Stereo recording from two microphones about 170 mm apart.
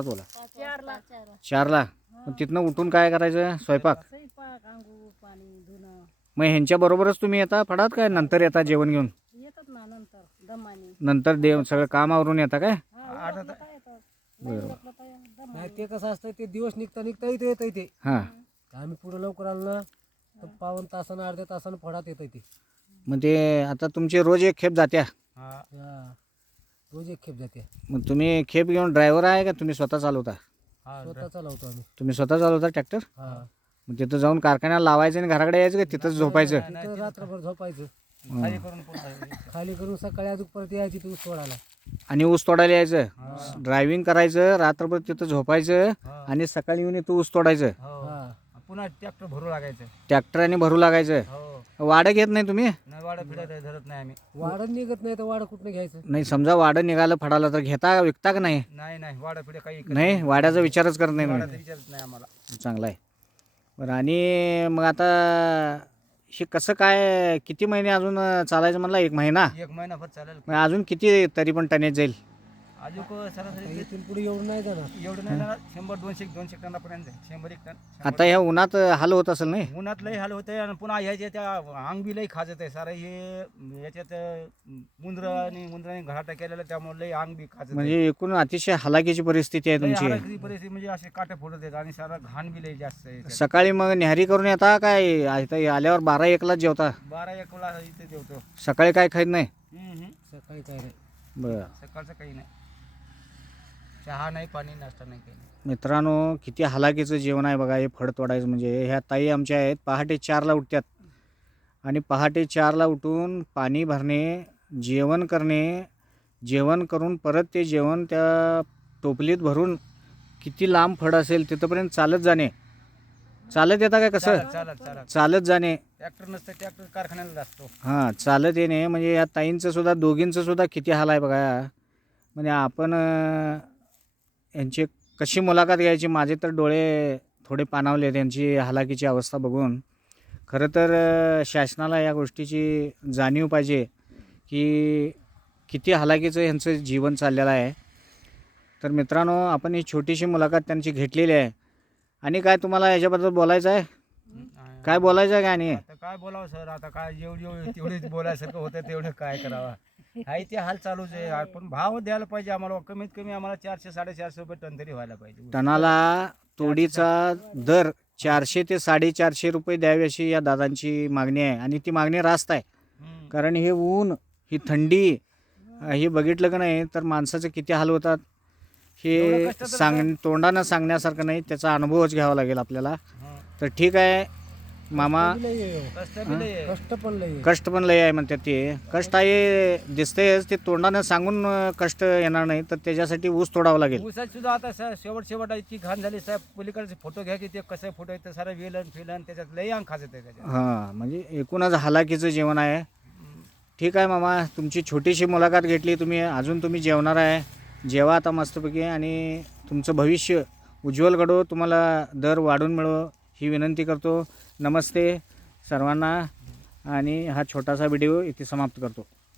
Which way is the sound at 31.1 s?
25° right (ahead or behind).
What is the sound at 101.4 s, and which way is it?
Speech, centre (ahead or behind).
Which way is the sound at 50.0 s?
Centre (ahead or behind).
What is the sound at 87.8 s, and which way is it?
Speech, 5° left (ahead or behind).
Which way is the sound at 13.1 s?
5° left (ahead or behind).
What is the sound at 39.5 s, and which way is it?
Speech, 30° right (ahead or behind).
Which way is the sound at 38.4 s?
10° left (ahead or behind).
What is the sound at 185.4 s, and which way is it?
Speech, 45° right (ahead or behind).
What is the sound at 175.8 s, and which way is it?
Speech, centre (ahead or behind).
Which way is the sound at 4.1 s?
20° left (ahead or behind).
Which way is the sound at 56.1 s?
Centre (ahead or behind).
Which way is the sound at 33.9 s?
Centre (ahead or behind).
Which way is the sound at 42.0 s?
Centre (ahead or behind).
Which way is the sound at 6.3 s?
10° right (ahead or behind).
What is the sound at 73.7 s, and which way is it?
Speech, 65° right (ahead or behind).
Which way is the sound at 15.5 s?
40° right (ahead or behind).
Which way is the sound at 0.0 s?
20° right (ahead or behind).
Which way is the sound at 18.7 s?
25° right (ahead or behind).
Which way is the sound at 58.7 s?
10° left (ahead or behind).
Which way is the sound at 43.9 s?
Centre (ahead or behind).